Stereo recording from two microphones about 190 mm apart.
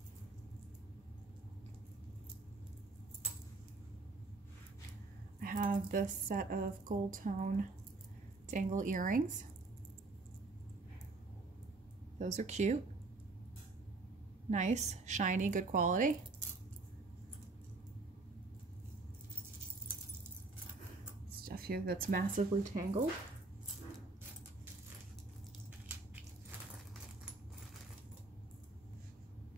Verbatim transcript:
I have this set of gold tone dangle earrings. Those are cute. Nice, shiny, good quality. Stuff here that's massively tangled.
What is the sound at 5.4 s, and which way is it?
Speech, 45° right (ahead or behind).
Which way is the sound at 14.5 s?
40° right (ahead or behind).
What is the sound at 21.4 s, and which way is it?
Speech, 55° right (ahead or behind).